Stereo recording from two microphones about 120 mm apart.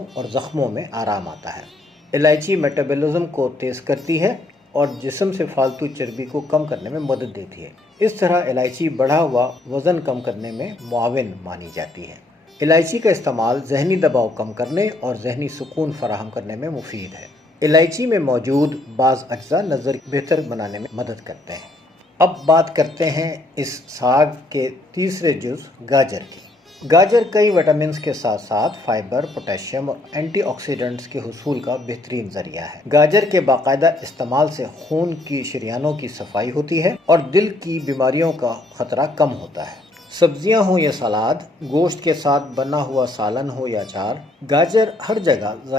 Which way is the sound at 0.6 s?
25° right (ahead or behind).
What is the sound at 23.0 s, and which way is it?
Speech, 30° right (ahead or behind).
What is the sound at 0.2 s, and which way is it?
Speech, 40° right (ahead or behind).